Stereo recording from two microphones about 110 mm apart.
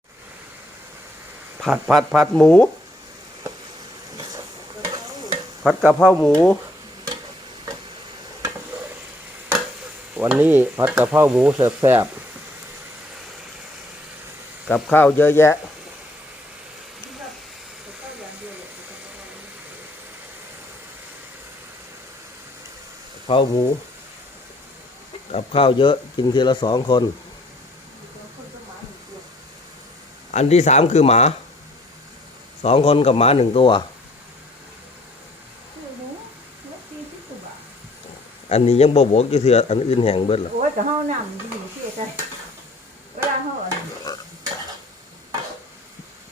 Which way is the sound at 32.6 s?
60° left (ahead or behind).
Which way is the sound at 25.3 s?
60° left (ahead or behind).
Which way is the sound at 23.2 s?
50° left (ahead or behind).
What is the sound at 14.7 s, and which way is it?
Speech, 15° left (ahead or behind).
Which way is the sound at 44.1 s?
35° left (ahead or behind).